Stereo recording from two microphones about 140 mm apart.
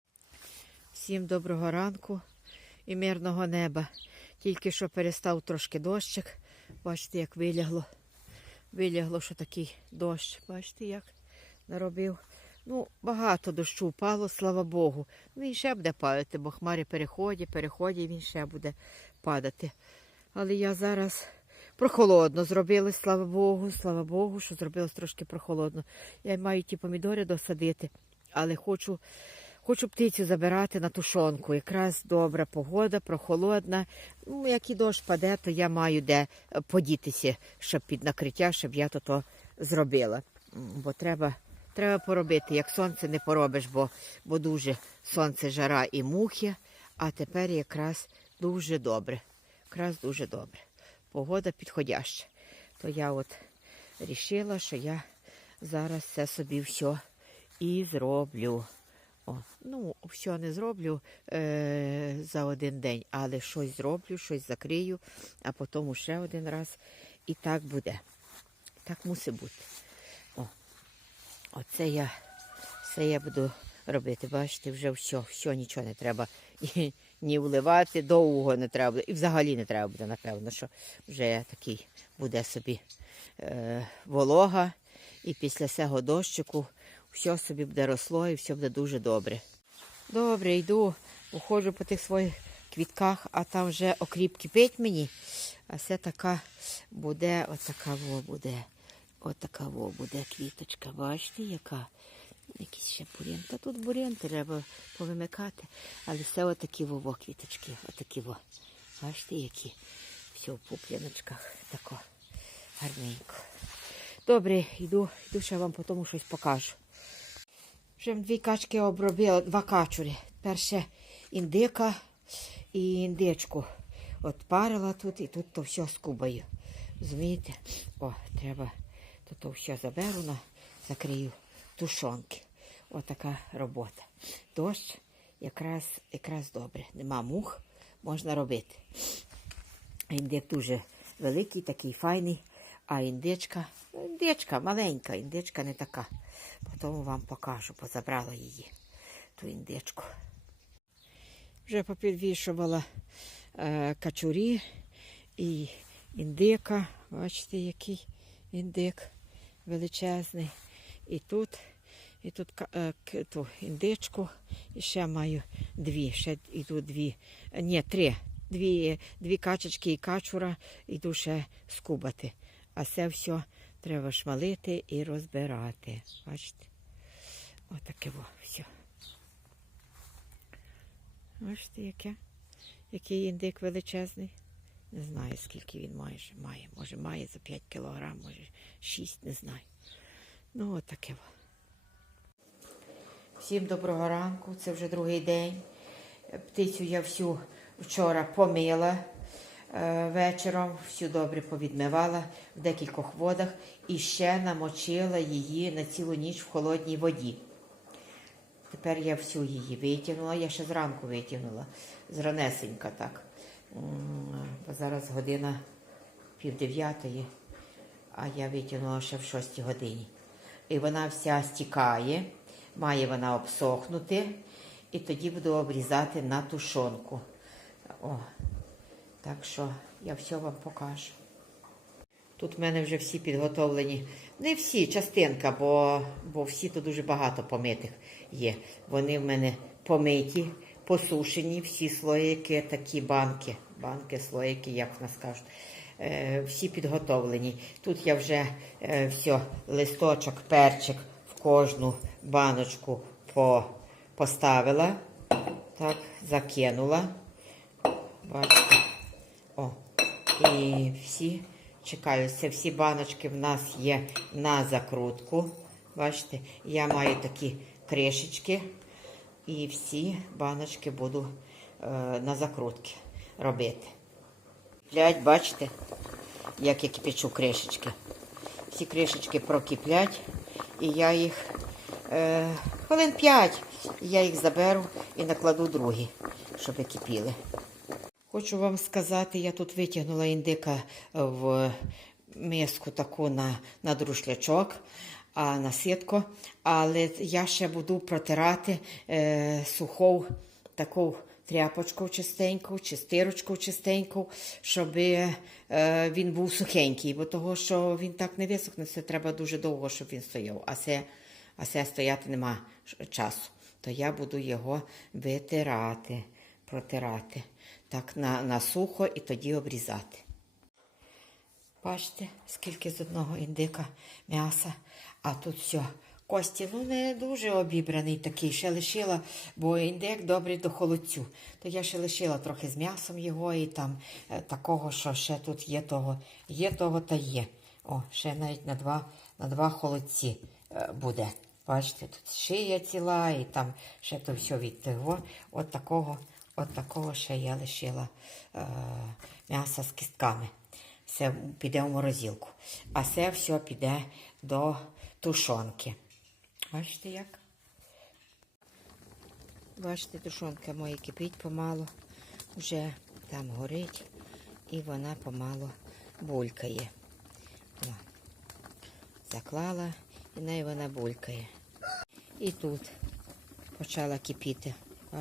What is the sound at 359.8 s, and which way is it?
Speech, centre (ahead or behind).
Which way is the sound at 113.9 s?
10° left (ahead or behind).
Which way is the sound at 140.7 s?
20° right (ahead or behind).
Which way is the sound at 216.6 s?
Centre (ahead or behind).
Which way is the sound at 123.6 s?
10° right (ahead or behind).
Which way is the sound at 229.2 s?
Centre (ahead or behind).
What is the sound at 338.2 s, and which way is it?
Speech, 5° left (ahead or behind).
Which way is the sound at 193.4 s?
Centre (ahead or behind).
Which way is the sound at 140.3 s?
15° right (ahead or behind).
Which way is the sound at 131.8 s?
Centre (ahead or behind).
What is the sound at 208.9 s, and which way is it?
Speech, centre (ahead or behind).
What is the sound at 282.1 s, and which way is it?
Speech, centre (ahead or behind).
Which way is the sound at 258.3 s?
Centre (ahead or behind).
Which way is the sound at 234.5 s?
5° right (ahead or behind).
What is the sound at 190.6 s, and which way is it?
Speech, centre (ahead or behind).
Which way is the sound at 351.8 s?
Centre (ahead or behind).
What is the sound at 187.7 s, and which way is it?
Speech, 5° right (ahead or behind).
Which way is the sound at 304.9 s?
Centre (ahead or behind).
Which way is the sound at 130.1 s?
30° right (ahead or behind).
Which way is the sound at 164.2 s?
Centre (ahead or behind).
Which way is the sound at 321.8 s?
5° left (ahead or behind).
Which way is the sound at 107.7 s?
10° right (ahead or behind).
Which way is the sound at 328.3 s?
Centre (ahead or behind).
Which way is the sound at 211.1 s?
5° right (ahead or behind).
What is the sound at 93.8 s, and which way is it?
Speech, centre (ahead or behind).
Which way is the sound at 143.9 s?
15° right (ahead or behind).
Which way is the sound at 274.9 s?
5° right (ahead or behind).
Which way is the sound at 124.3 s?
Centre (ahead or behind).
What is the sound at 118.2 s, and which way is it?
Speech, centre (ahead or behind).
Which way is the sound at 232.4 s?
10° right (ahead or behind).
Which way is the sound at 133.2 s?
15° right (ahead or behind).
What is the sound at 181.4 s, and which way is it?
Speech, 10° right (ahead or behind).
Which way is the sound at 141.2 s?
20° right (ahead or behind).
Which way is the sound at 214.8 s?
20° right (ahead or behind).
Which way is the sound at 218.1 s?
Centre (ahead or behind).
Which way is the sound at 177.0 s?
5° right (ahead or behind).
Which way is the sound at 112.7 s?
Centre (ahead or behind).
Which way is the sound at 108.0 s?
10° left (ahead or behind).